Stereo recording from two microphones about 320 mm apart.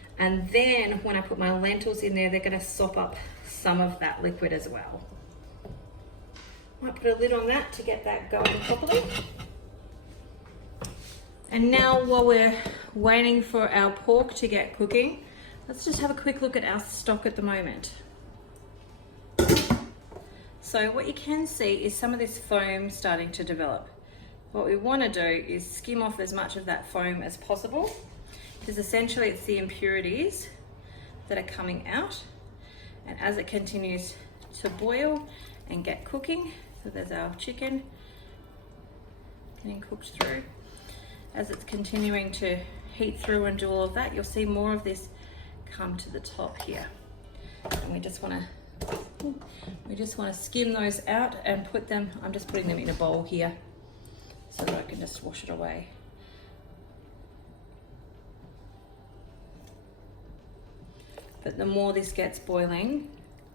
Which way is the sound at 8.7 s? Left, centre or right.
Left.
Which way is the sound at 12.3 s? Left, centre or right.
Centre.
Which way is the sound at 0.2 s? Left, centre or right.
Left.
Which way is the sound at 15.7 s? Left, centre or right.
Centre.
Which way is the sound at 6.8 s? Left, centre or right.
Left.